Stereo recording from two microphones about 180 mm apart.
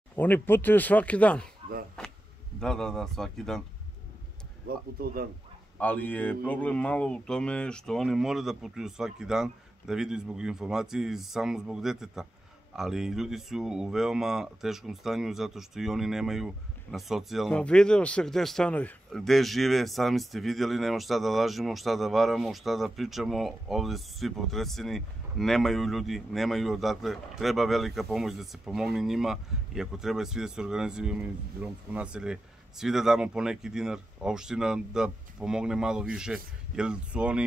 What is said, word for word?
Oni putuju svaki dan. Da. Da, da, da, svaki dan. Dva puta u dan. Ali je problem malo u tome što oni moraju da putuju svaki dan, da vidu zbog informacije i samo zbog deteta. Ali ljudi su u veoma teškom stanju zato što i oni nemaju na socijalno... Pa video se gde stanuju. Gde žive, sami ste vidjeli, nema šta da lažimo, šta da varamo, šta da pričamo. Ovdje su svi potreseni, nemaju ljudi, nemaju odakle. Treba velika pomoć da se pomogne njima i ako treba svi da se organizujemo i romsko naselje, svi da damo po neki dinar, opština da pomogne malo više, jer su oni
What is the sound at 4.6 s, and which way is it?
Speech, 55° right (ahead or behind).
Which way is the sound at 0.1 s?
10° left (ahead or behind).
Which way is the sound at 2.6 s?
5° left (ahead or behind).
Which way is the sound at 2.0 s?
5° left (ahead or behind).